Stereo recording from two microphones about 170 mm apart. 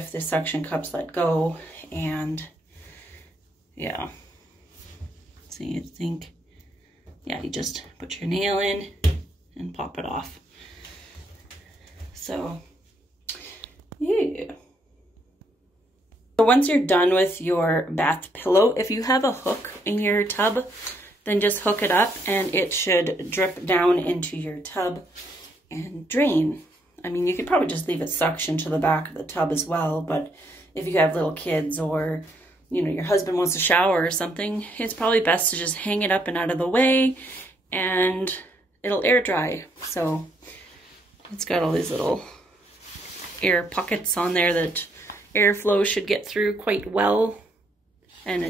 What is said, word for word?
if the suction cups let go, and yeah. So you think, yeah, you just put your nail in and pop it off. So, yeah. So once you're done with your bath pillow, if you have a hook in your tub, then just hook it up and it should drip down into your tub and drain. I mean, you could probably just leave it suction to the back of the tub as well, but if you have little kids or, you know, your husband wants to shower or something, it's probably best to just hang it up and out of the way and it'll air dry. So it's got all these little air pockets on there that airflow should get through quite well, and it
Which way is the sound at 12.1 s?
Centre (ahead or behind).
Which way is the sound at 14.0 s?
10° left (ahead or behind).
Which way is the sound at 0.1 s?
10° left (ahead or behind).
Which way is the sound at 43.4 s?
5° left (ahead or behind).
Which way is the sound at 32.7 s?
10° left (ahead or behind).